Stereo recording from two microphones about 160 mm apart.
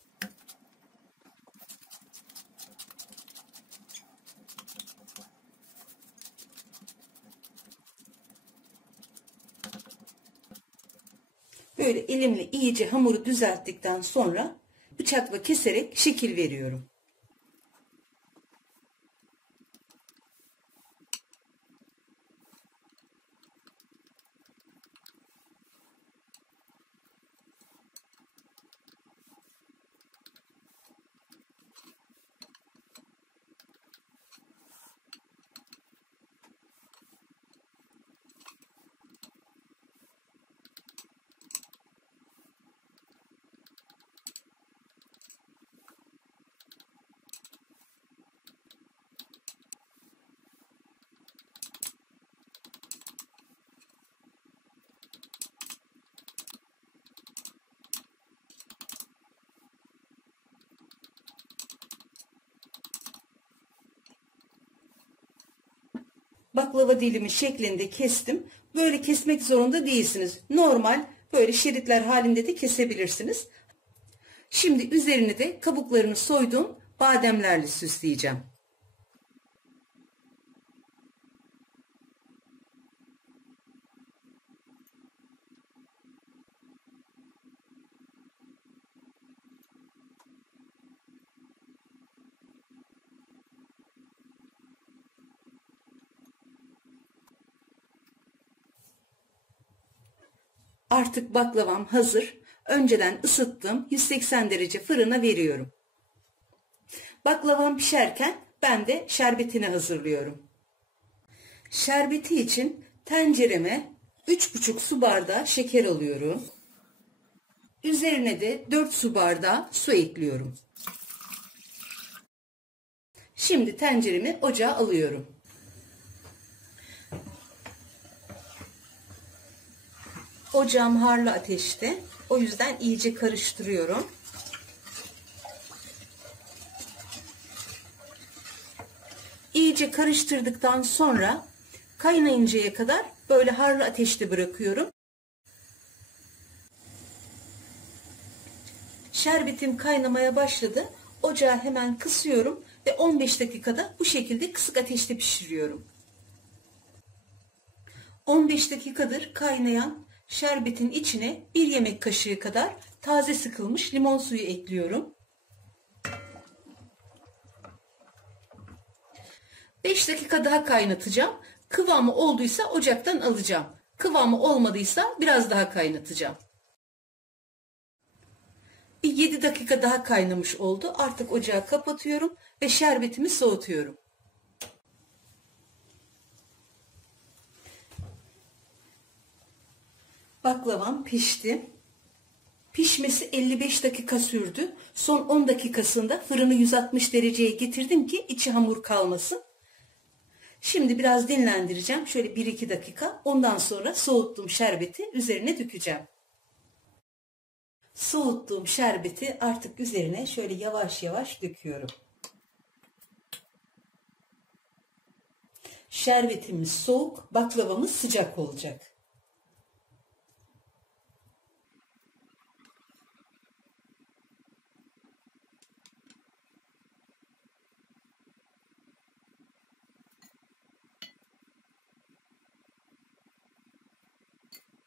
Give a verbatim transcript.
Böyle elimle iyice hamuru düzelttikten sonra bıçakla keserek şekil veriyorum. Baklava dilimi şeklinde kestim. Böyle kesmek zorunda değilsiniz. Normal böyle şeritler halinde de kesebilirsiniz. Şimdi üzerini de kabuklarını soyduğum bademlerle süsleyeceğim. Artık baklavam hazır. Önceden ısıttığım yüz seksen derece fırına veriyorum. Baklavam pişerken ben de şerbetini hazırlıyorum. Şerbeti için tencereme üç buçuk su bardağı şeker alıyorum. Üzerine de dört su bardağı su ekliyorum. Şimdi tenceremi ocağa alıyorum. Ocağım harlı ateşte. O yüzden iyice karıştırıyorum. İyice karıştırdıktan sonra kaynayıncaya kadar böyle harlı ateşte bırakıyorum. Şerbetim kaynamaya başladı. Ocağı hemen kısıyorum ve on beş dakikada bu şekilde kısık ateşte pişiriyorum. on beş dakikadır kaynayan şerbetin içine bir yemek kaşığı kadar taze sıkılmış limon suyu ekliyorum. beş dakika daha kaynatacağım. Kıvamı olduysa ocaktan alacağım. Kıvamı olmadıysa biraz daha kaynatacağım. Bir yedi dakika daha kaynamış oldu. Artık ocağı kapatıyorum ve şerbetimi soğutuyorum. Baklavam pişti. Pişmesi elli beş dakika sürdü. Son on dakikasında fırını yüz altmış dereceye getirdim ki içi hamur kalmasın. Şimdi biraz dinlendireceğim. Şöyle bir iki dakika. Ondan sonra soğuttuğum şerbeti üzerine dökeceğim. Soğuttuğum şerbeti artık üzerine şöyle yavaş yavaş döküyorum. Şerbetimiz soğuk, baklavamız sıcak olacak.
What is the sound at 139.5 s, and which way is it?
Speech, 90° right.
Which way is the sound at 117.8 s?
55° right (ahead or behind).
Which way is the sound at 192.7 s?
55° right (ahead or behind).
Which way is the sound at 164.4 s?
90° right.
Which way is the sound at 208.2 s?
60° right (ahead or behind).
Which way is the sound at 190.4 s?
40° right (ahead or behind).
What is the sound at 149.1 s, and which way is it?
Speech, 90° right.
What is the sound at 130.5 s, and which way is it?
Speech, 90° right.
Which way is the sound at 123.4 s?
65° right (ahead or behind).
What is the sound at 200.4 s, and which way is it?
Speech, 60° right (ahead or behind).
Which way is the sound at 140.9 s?
90° right.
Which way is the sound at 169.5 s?
90° right.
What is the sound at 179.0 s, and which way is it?
Speech, 90° right.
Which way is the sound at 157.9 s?
90° right.